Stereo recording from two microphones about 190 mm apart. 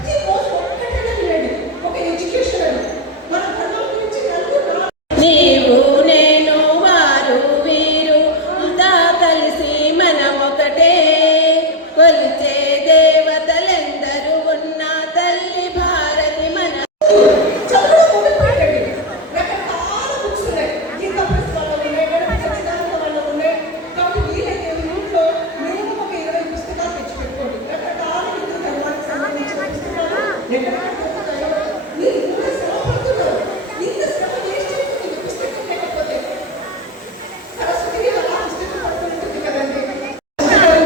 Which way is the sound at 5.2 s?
75° left (ahead or behind).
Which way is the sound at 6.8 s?
70° left (ahead or behind).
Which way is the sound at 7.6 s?
75° left (ahead or behind).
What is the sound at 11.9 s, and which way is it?
Chant, 70° left (ahead or behind).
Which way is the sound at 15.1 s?
70° left (ahead or behind).